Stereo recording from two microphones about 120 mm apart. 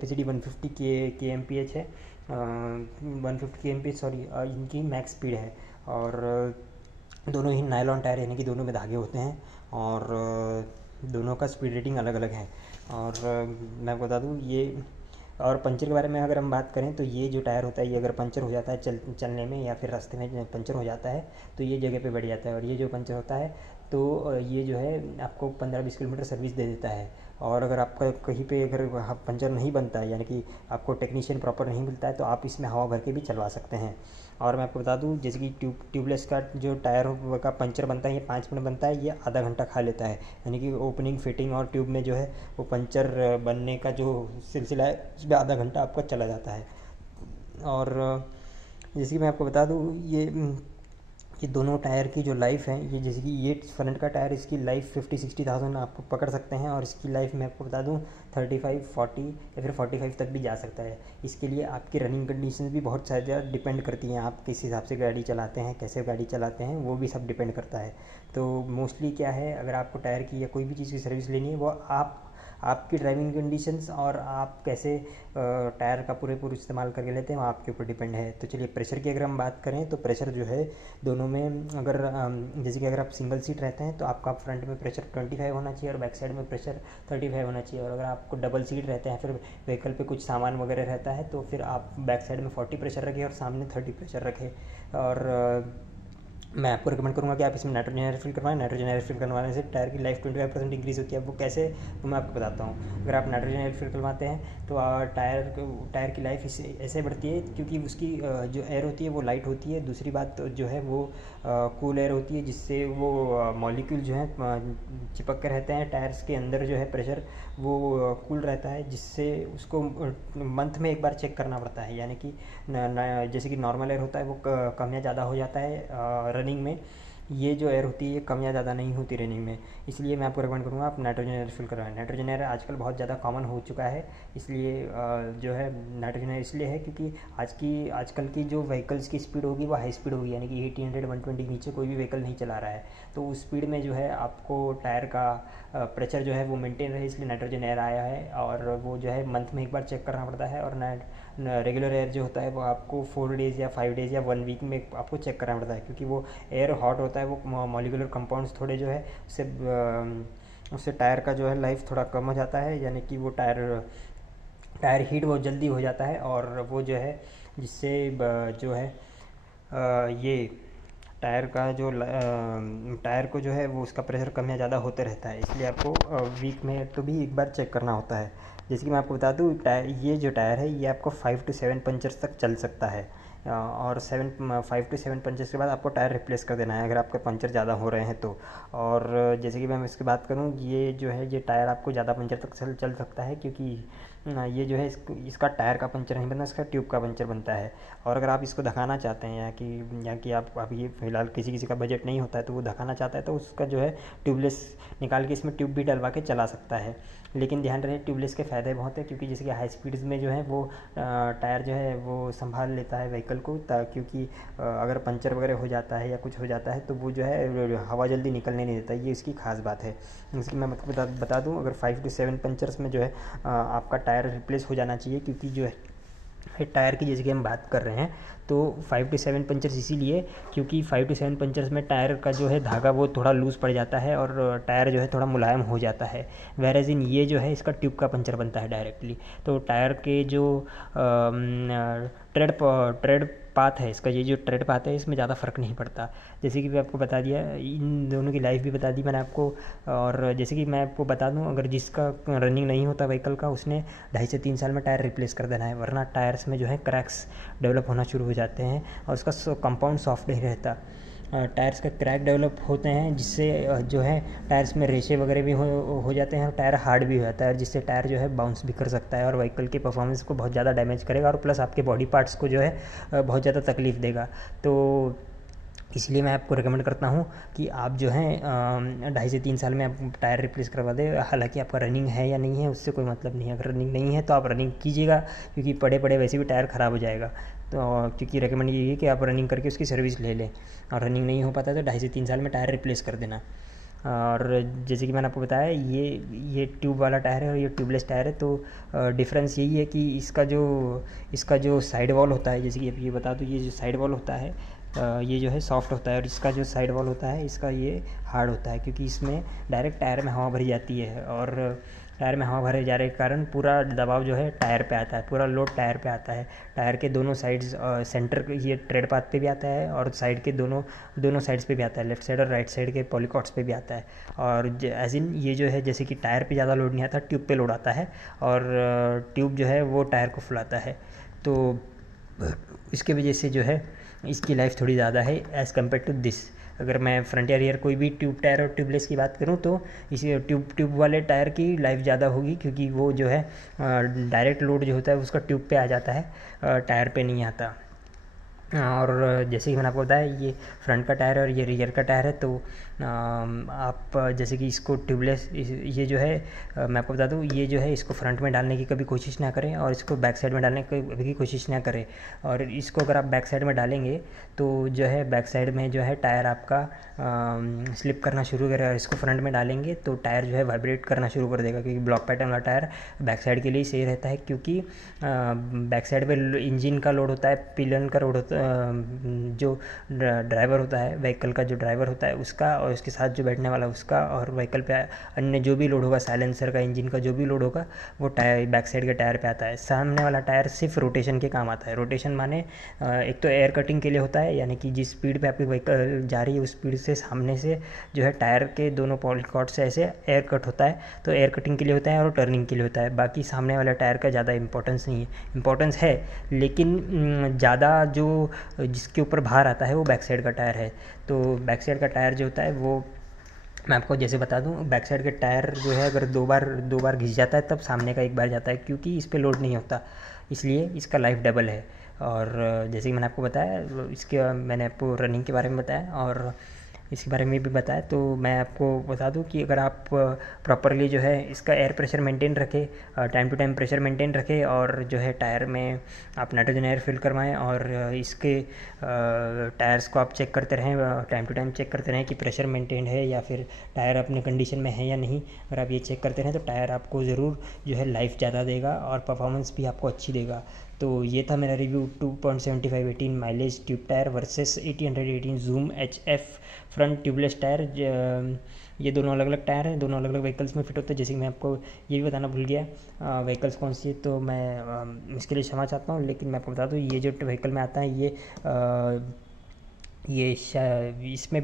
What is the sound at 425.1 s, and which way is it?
Speech, 55° right (ahead or behind).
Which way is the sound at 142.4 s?
25° right (ahead or behind).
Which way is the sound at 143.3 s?
40° right (ahead or behind).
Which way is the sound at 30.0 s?
40° right (ahead or behind).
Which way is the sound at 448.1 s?
20° right (ahead or behind).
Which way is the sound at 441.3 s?
45° right (ahead or behind).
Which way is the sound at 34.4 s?
30° right (ahead or behind).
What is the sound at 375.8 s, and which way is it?
A man's voice, 70° right (ahead or behind).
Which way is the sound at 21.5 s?
45° right (ahead or behind).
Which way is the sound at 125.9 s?
25° right (ahead or behind).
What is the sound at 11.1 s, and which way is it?
Speech, 55° right (ahead or behind).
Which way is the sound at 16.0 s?
45° right (ahead or behind).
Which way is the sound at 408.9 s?
55° right (ahead or behind).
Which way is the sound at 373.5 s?
70° right (ahead or behind).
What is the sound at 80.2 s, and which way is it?
Speech, 25° right (ahead or behind).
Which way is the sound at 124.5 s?
15° right (ahead or behind).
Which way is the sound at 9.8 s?
60° right (ahead or behind).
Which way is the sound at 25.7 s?
55° right (ahead or behind).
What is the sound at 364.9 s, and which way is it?
Speech, 55° right (ahead or behind).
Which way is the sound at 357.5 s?
55° right (ahead or behind).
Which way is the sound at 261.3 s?
50° right (ahead or behind).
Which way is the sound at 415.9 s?
35° right (ahead or behind).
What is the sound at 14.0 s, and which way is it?
Speech, 50° right (ahead or behind).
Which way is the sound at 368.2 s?
60° right (ahead or behind).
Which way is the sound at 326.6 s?
25° right (ahead or behind).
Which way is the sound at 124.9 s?
35° right (ahead or behind).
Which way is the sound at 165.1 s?
40° right (ahead or behind).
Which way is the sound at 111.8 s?
45° right (ahead or behind).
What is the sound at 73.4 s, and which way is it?
Speech, 40° right (ahead or behind).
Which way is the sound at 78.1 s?
40° right (ahead or behind).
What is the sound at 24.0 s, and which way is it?
Speech, 35° right (ahead or behind).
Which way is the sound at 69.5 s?
20° right (ahead or behind).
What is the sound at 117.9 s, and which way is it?
Speech, 35° right (ahead or behind).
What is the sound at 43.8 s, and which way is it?
Speech, 70° right (ahead or behind).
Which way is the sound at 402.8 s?
65° right (ahead or behind).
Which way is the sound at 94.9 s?
35° right (ahead or behind).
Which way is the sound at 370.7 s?
75° right (ahead or behind).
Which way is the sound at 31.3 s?
25° right (ahead or behind).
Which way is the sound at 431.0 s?
55° right (ahead or behind).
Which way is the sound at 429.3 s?
50° right (ahead or behind).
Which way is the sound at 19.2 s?
40° right (ahead or behind).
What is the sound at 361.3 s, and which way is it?
Speech, 65° right (ahead or behind).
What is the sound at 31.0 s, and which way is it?
Speech, 45° right (ahead or behind).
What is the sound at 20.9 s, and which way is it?
Speech, 25° right (ahead or behind).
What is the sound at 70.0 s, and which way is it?
Speech, 40° right (ahead or behind).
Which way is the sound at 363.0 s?
65° right (ahead or behind).